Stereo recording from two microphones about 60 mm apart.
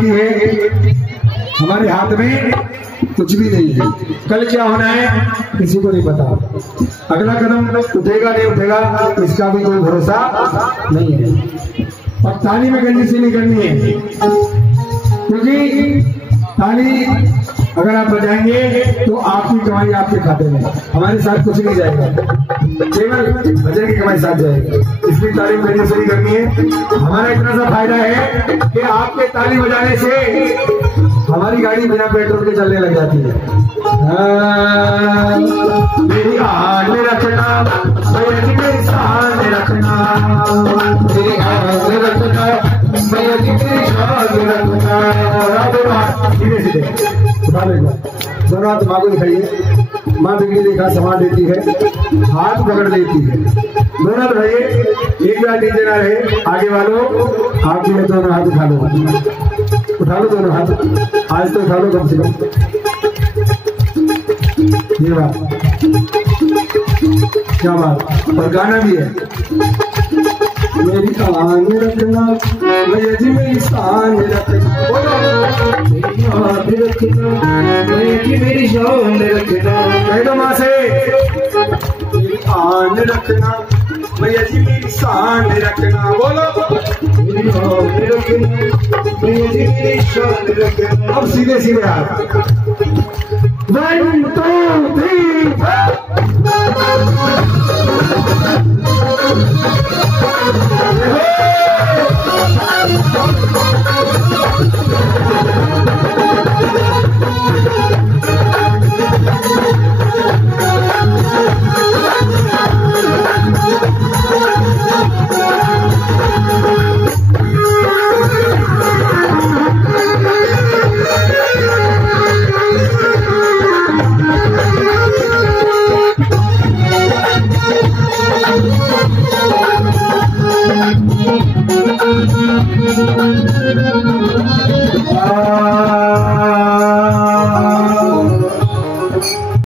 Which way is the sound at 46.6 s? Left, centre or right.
Left.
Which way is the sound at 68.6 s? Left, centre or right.
Centre.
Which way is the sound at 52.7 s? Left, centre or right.
Left.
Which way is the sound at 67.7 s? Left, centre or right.
Left.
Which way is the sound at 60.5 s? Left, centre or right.
Left.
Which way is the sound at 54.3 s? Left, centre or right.
Centre.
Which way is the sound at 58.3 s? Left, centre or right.
Left.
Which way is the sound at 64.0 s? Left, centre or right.
Left.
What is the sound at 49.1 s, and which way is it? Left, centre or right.
Speech, left.